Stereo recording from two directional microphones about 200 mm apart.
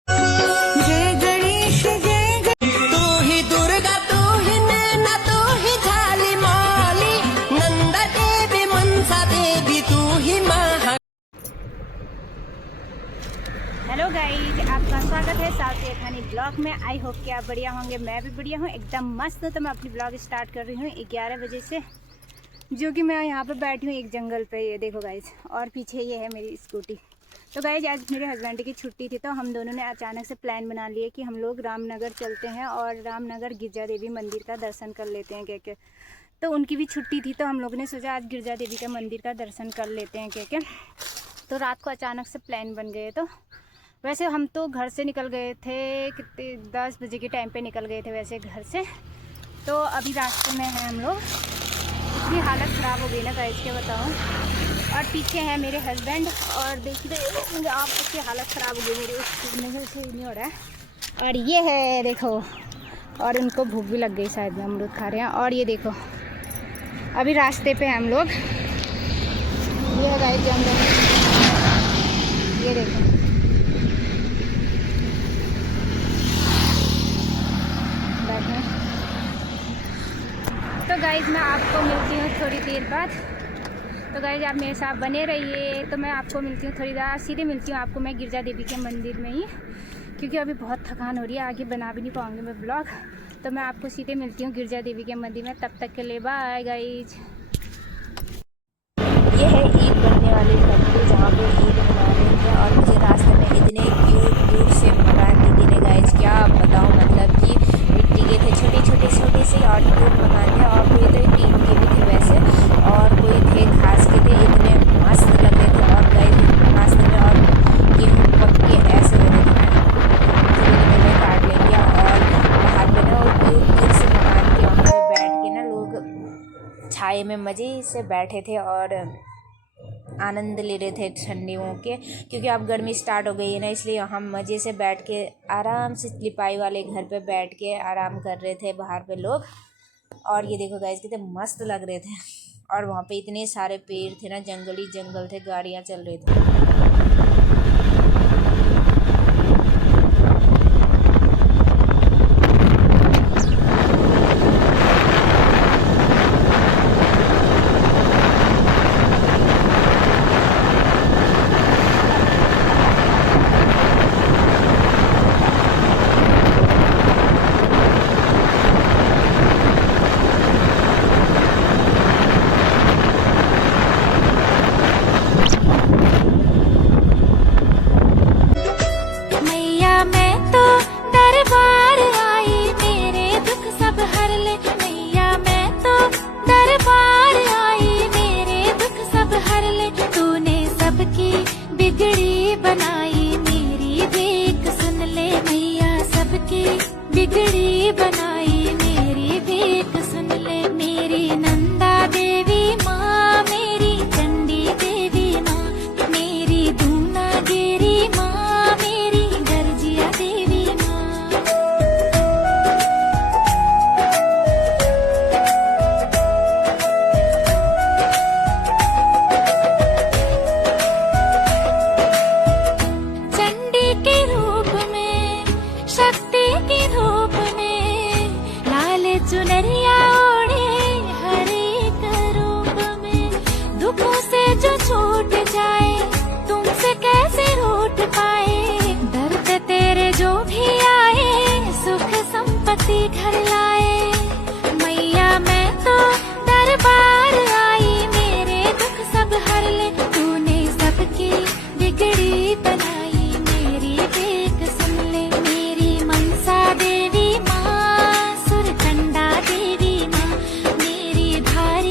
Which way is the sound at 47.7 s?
5° right (ahead or behind).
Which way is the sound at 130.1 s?
5° right (ahead or behind).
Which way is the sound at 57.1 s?
5° right (ahead or behind).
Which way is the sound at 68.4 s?
45° right (ahead or behind).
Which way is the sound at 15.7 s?
35° right (ahead or behind).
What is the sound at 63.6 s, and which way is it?
A child's voice, 10° right (ahead or behind).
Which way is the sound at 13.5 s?
55° left (ahead or behind).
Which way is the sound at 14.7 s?
10° right (ahead or behind).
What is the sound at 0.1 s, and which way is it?
Music, centre (ahead or behind).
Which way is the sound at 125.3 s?
5° right (ahead or behind).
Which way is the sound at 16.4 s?
10° right (ahead or behind).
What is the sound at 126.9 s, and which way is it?
A woman's voice, 5° right (ahead or behind).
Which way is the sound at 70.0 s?
15° right (ahead or behind).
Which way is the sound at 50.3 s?
20° right (ahead or behind).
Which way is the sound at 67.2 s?
Centre (ahead or behind).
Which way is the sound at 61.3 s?
20° right (ahead or behind).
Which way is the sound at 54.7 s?
50° left (ahead or behind).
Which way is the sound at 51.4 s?
30° right (ahead or behind).